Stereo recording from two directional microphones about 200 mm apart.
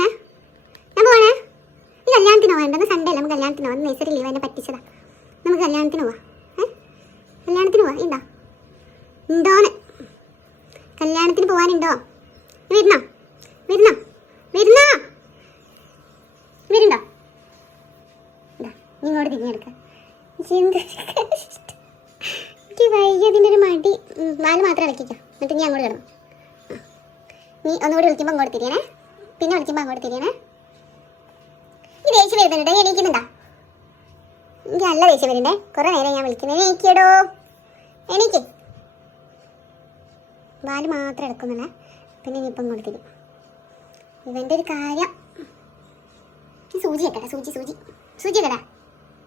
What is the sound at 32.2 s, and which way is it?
A child's voice, centre (ahead or behind).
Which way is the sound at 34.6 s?
10° right (ahead or behind).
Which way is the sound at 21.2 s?
30° right (ahead or behind).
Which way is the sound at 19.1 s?
10° right (ahead or behind).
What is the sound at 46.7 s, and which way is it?
A woman's voice, 15° right (ahead or behind).